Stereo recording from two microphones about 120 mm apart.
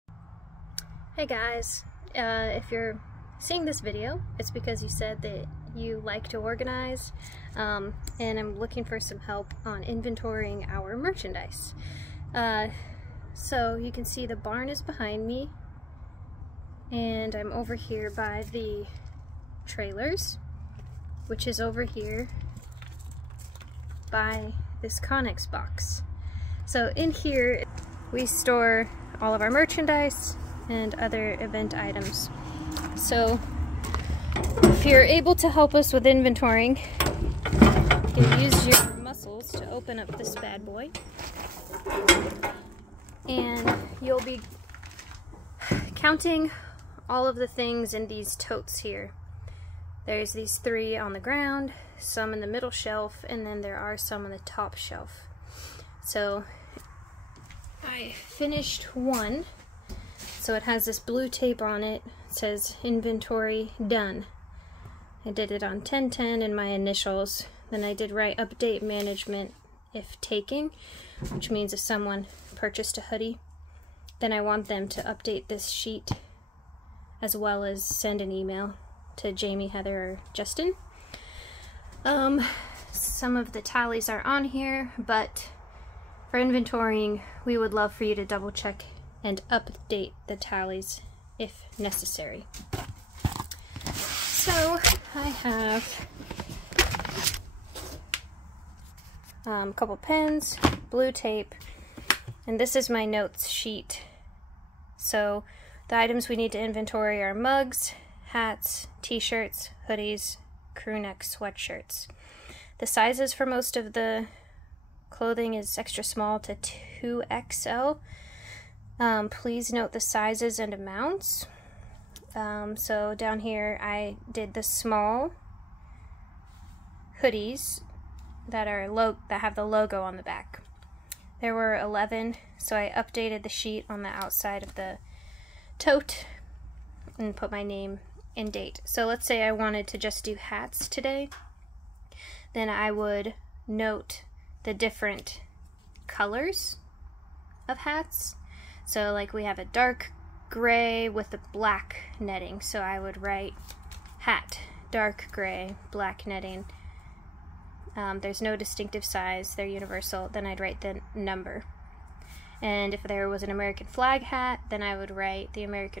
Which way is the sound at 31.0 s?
20° left (ahead or behind).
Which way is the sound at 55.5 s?
45° left (ahead or behind).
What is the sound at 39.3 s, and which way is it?
Speech, 65° left (ahead or behind).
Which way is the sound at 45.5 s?
20° left (ahead or behind).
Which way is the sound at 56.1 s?
30° left (ahead or behind).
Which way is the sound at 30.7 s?
35° left (ahead or behind).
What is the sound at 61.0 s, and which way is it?
A woman's voice, 45° left (ahead or behind).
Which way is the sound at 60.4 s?
30° left (ahead or behind).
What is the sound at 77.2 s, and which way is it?
A woman's voice, 50° left (ahead or behind).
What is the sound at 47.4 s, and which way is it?
Speech, 20° left (ahead or behind).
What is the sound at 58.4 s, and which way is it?
A woman's voice, 45° left (ahead or behind).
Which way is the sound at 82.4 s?
30° left (ahead or behind).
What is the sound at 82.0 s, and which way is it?
A woman's voice, 60° left (ahead or behind).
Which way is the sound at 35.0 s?
55° left (ahead or behind).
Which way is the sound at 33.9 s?
65° right (ahead or behind).